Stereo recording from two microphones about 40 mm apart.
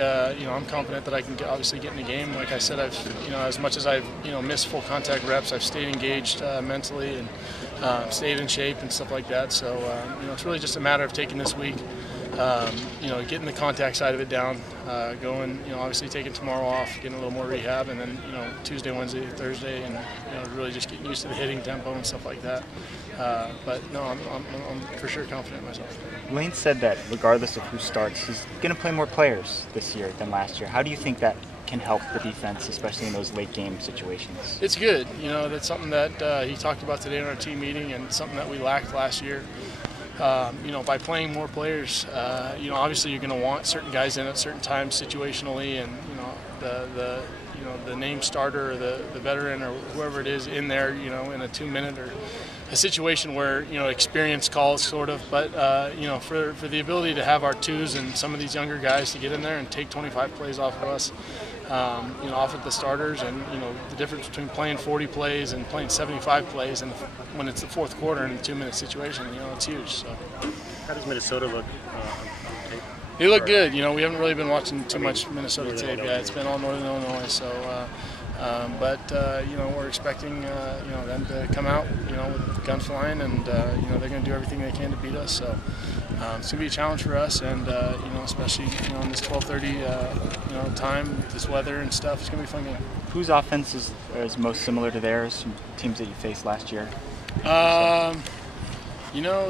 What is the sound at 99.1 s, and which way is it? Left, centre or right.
Speech, centre.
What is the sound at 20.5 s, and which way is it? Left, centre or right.
Speech, centre.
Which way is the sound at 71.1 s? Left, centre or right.
Left.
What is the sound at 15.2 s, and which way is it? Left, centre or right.
Speech, centre.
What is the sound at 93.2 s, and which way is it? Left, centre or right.
Speech, right.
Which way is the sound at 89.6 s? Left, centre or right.
Centre.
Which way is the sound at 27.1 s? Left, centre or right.
Centre.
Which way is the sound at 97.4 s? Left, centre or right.
Centre.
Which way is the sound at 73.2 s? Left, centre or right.
Centre.